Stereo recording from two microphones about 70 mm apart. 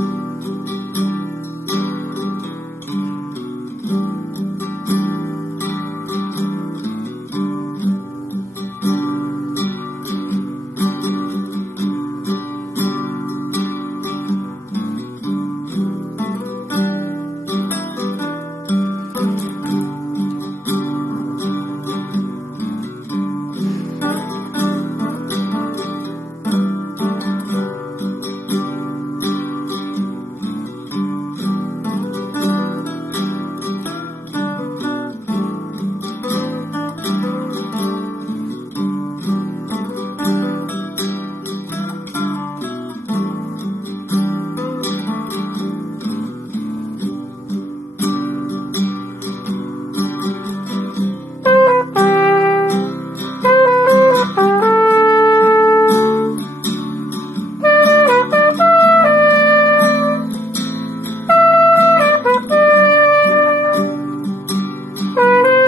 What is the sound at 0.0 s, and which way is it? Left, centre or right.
Music, left.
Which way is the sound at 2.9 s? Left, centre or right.
Left.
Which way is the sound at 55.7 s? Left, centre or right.
Left.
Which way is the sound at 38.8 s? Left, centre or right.
Left.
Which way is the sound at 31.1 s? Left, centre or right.
Left.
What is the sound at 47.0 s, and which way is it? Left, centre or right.
Guitar, left.